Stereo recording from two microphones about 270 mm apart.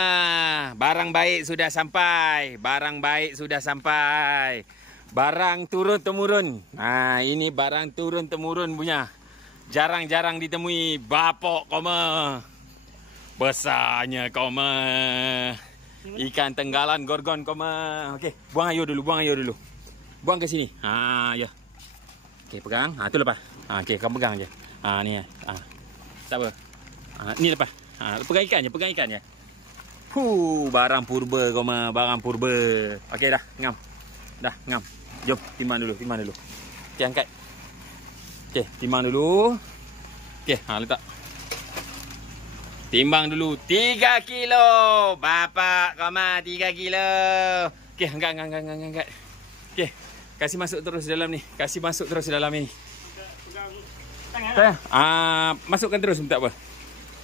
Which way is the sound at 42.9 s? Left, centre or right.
Centre.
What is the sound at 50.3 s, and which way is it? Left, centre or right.
A man's voice, centre.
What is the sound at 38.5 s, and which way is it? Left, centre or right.
A man's voice, centre.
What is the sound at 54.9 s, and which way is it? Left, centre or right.
A man's voice, centre.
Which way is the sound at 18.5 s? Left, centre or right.
Centre.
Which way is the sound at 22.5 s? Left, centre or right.
Centre.